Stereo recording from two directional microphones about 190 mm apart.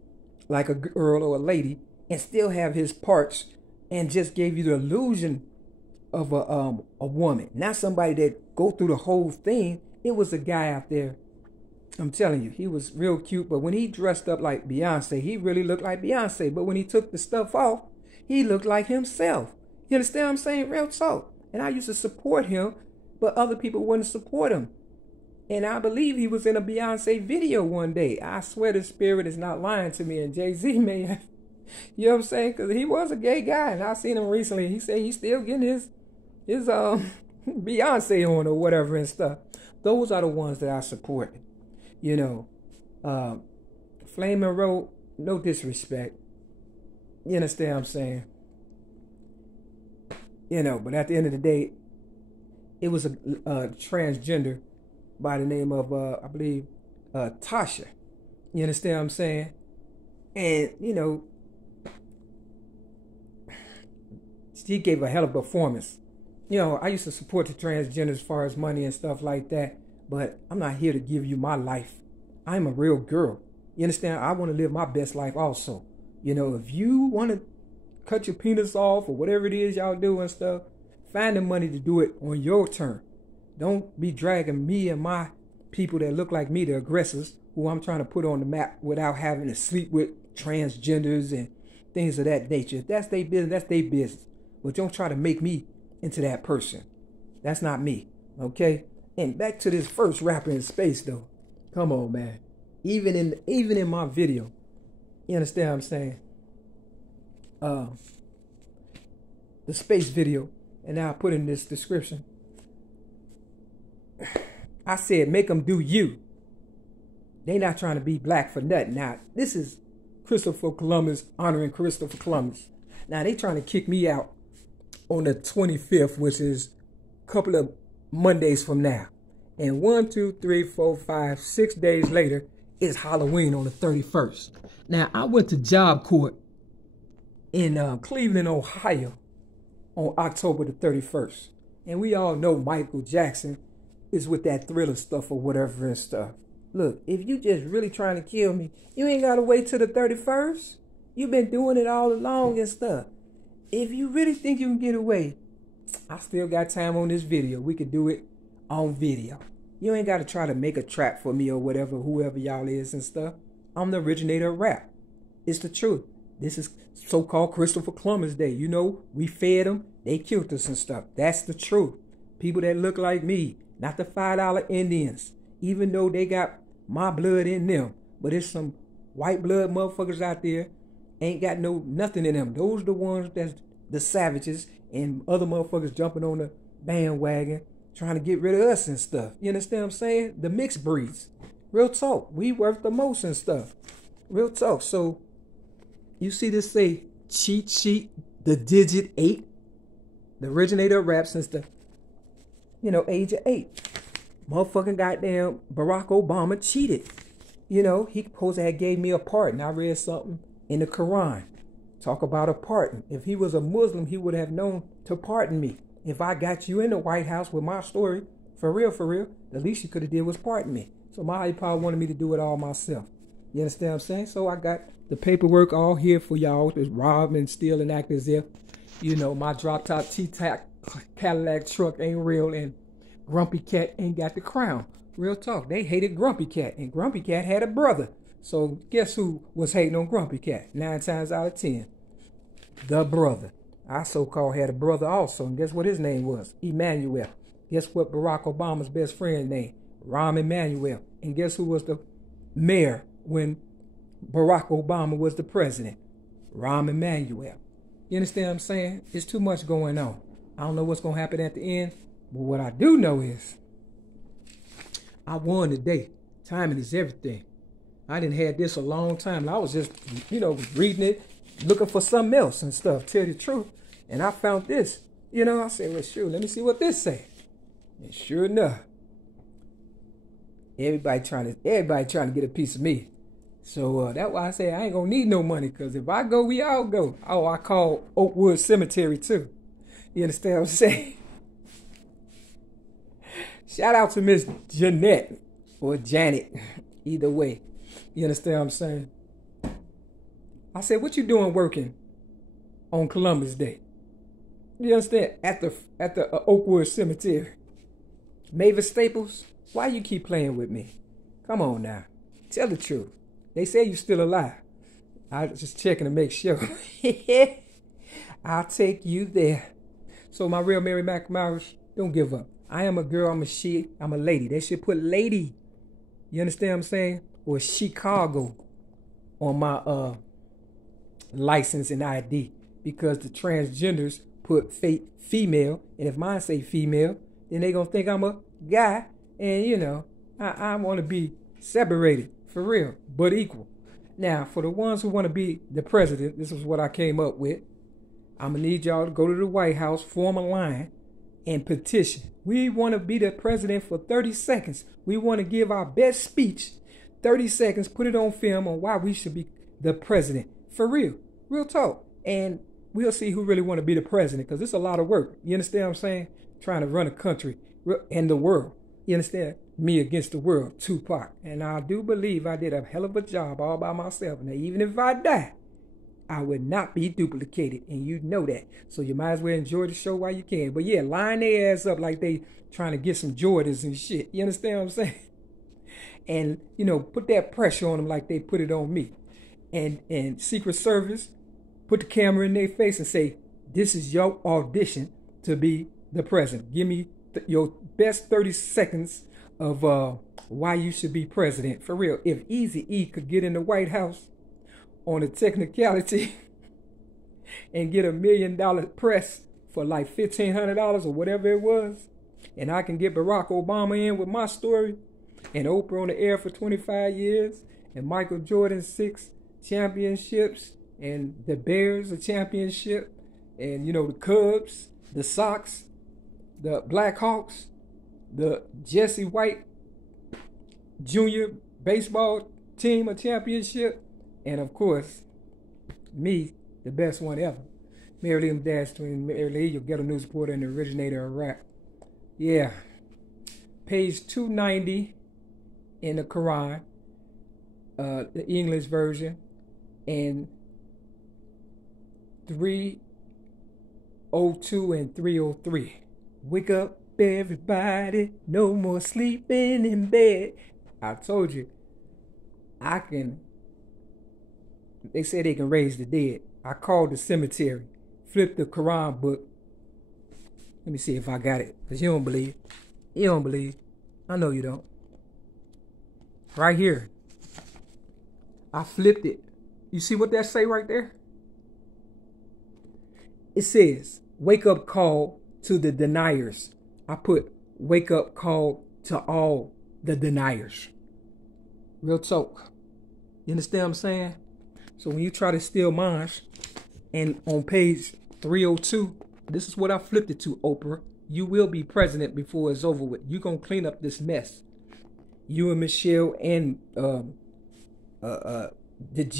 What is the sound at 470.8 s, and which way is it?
Speech, 15° left (ahead or behind).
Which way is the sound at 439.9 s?
10° left (ahead or behind).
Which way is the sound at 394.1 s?
10° left (ahead or behind).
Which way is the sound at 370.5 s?
10° left (ahead or behind).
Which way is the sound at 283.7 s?
15° left (ahead or behind).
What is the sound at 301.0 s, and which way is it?
A man's voice, 20° left (ahead or behind).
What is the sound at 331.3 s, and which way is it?
Speech, 5° left (ahead or behind).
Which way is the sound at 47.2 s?
10° left (ahead or behind).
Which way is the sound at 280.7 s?
10° left (ahead or behind).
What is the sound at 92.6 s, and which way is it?
A man's voice, 5° left (ahead or behind).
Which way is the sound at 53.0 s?
10° left (ahead or behind).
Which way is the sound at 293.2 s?
10° left (ahead or behind).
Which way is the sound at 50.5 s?
10° left (ahead or behind).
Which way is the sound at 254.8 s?
10° left (ahead or behind).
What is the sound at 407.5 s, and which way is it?
Speech, 10° left (ahead or behind).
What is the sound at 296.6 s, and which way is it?
Speech, 20° left (ahead or behind).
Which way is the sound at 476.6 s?
10° left (ahead or behind).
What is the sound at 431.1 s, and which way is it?
Speech, 5° left (ahead or behind).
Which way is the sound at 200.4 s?
15° left (ahead or behind).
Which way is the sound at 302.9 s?
15° left (ahead or behind).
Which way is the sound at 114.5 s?
10° left (ahead or behind).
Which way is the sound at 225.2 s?
45° left (ahead or behind).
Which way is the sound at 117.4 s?
10° left (ahead or behind).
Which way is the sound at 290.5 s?
10° left (ahead or behind).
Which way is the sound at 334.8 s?
45° left (ahead or behind).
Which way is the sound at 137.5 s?
5° left (ahead or behind).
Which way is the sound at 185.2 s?
10° left (ahead or behind).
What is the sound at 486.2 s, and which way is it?
Speech, 15° left (ahead or behind).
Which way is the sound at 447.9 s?
15° left (ahead or behind).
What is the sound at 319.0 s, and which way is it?
A man's voice, 15° left (ahead or behind).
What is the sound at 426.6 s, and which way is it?
A man's voice, 10° left (ahead or behind).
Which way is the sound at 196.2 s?
15° left (ahead or behind).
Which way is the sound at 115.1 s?
10° left (ahead or behind).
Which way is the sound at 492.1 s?
25° left (ahead or behind).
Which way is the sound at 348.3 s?
10° left (ahead or behind).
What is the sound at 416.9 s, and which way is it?
Speech, 10° left (ahead or behind).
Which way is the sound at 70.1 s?
5° left (ahead or behind).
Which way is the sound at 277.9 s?
15° left (ahead or behind).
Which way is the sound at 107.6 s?
10° left (ahead or behind).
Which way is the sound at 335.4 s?
10° left (ahead or behind).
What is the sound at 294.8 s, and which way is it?
Speech, 10° left (ahead or behind).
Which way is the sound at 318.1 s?
10° left (ahead or behind).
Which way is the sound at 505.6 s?
10° left (ahead or behind).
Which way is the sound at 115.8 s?
10° left (ahead or behind).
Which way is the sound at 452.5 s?
15° left (ahead or behind).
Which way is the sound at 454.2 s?
15° left (ahead or behind).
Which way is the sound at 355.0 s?
10° left (ahead or behind).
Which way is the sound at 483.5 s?
15° left (ahead or behind).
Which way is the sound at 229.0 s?
10° left (ahead or behind).